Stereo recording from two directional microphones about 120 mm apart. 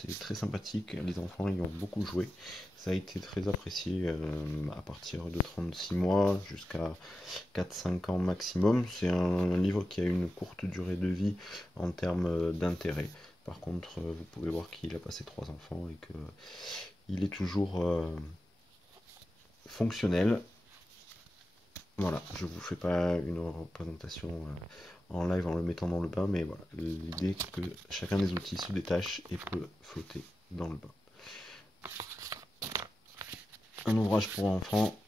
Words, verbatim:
C'est très sympathique, les enfants y ont beaucoup joué. Ça a été très apprécié euh, à partir de trente-six mois jusqu'à quatre cinq ans maximum. C'est un livre qui a une courte durée de vie en termes d'intérêt. Par contre, vous pouvez voir qu'il a passé trois enfants et qu'il est toujours euh, fonctionnel. Voilà, je vous fais pas une représentation euh, en live en le mettant dans le bain, mais voilà, l'idée que chacun des outils se détache et peut flotter dans le bain. Un ouvrage pour enfants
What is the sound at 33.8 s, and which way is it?
Speech, 5° left (ahead or behind).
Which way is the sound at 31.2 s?
5° left (ahead or behind).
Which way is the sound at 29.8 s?
5° left (ahead or behind).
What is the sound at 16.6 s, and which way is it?
Speech, 5° left (ahead or behind).